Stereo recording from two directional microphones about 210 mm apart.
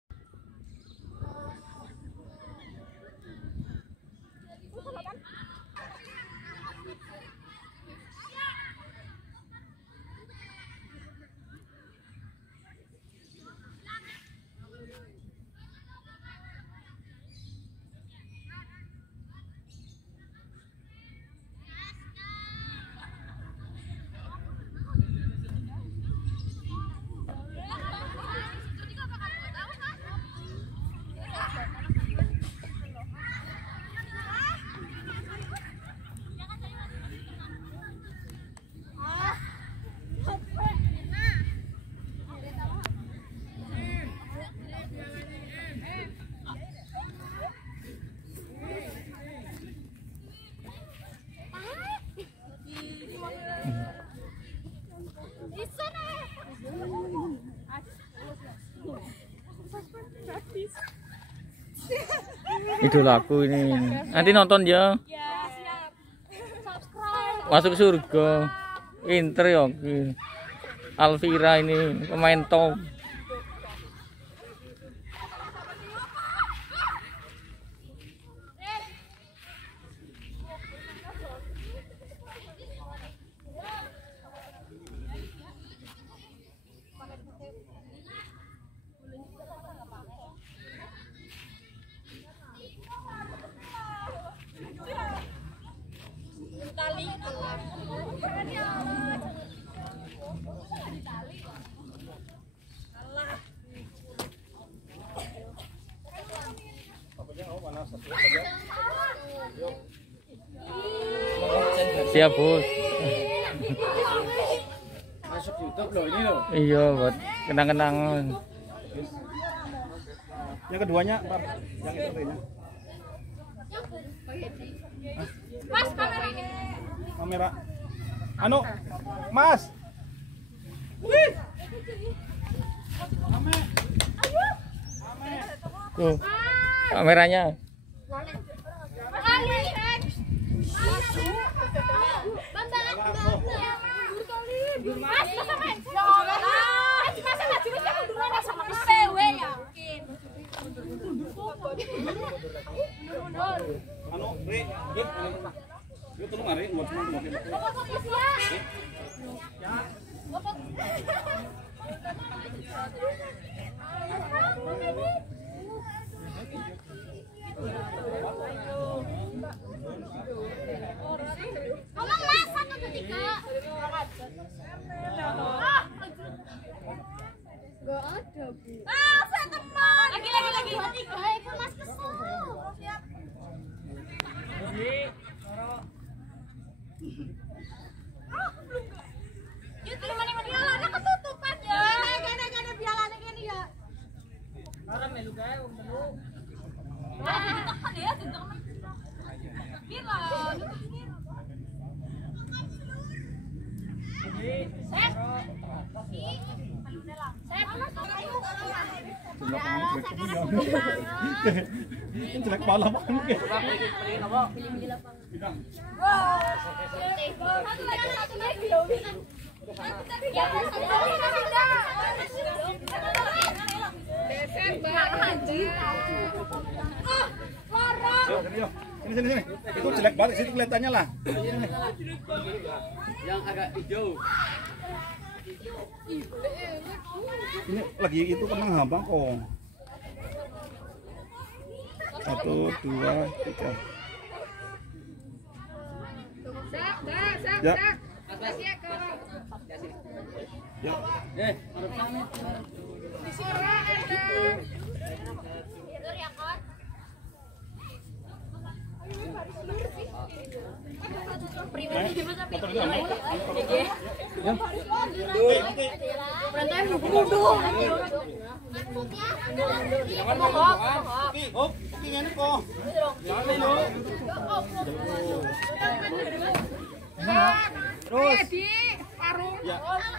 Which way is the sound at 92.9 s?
5° right (ahead or behind).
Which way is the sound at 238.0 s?
50° right (ahead or behind).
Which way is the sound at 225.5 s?
40° right (ahead or behind).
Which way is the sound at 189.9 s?
Centre (ahead or behind).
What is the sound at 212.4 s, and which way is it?
Speech, 40° right (ahead or behind).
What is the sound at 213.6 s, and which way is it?
Speech, 60° right (ahead or behind).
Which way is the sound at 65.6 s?
30° left (ahead or behind).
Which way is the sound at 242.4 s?
55° right (ahead or behind).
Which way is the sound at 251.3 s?
50° left (ahead or behind).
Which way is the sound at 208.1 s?
20° right (ahead or behind).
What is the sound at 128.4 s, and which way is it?
Speech, 30° right (ahead or behind).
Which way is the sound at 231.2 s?
45° left (ahead or behind).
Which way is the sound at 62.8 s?
15° right (ahead or behind).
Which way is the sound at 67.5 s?
Centre (ahead or behind).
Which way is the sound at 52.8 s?
20° right (ahead or behind).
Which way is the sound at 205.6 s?
35° left (ahead or behind).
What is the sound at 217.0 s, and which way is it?
Speech, 25° left (ahead or behind).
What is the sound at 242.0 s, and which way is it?
Children playing, 50° right (ahead or behind).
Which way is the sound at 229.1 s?
50° right (ahead or behind).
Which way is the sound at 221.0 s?
15° right (ahead or behind).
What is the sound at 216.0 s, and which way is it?
Speech, 10° left (ahead or behind).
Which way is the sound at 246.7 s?
45° right (ahead or behind).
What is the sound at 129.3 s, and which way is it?
Speech, 20° right (ahead or behind).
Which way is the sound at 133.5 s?
50° left (ahead or behind).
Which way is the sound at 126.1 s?
5° left (ahead or behind).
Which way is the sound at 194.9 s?
60° left (ahead or behind).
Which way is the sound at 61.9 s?
20° right (ahead or behind).